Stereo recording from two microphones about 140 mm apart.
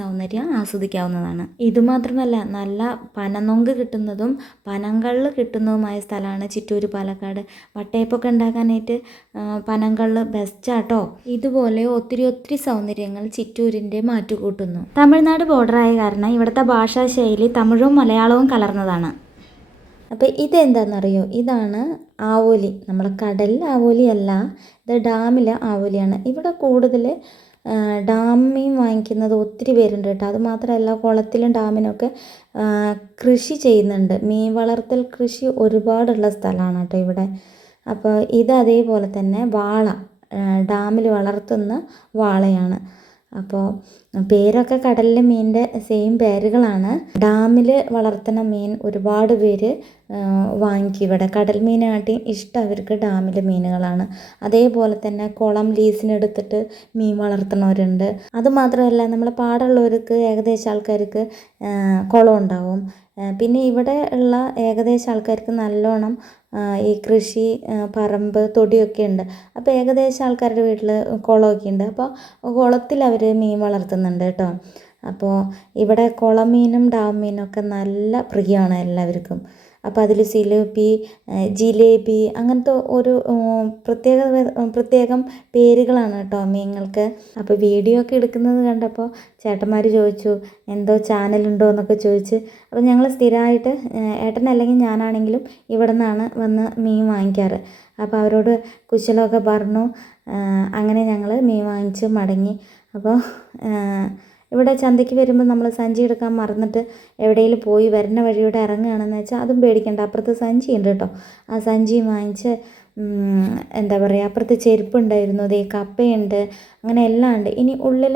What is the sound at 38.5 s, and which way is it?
A woman's voice, 30° left (ahead or behind).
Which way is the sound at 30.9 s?
10° left (ahead or behind).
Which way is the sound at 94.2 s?
10° left (ahead or behind).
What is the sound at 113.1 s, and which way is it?
Speech, 15° left (ahead or behind).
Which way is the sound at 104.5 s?
10° left (ahead or behind).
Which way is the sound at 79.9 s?
Centre (ahead or behind).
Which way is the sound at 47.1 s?
5° right (ahead or behind).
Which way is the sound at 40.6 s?
30° left (ahead or behind).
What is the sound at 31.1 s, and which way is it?
A woman's voice, 30° left (ahead or behind).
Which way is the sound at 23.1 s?
30° left (ahead or behind).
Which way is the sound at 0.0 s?
5° right (ahead or behind).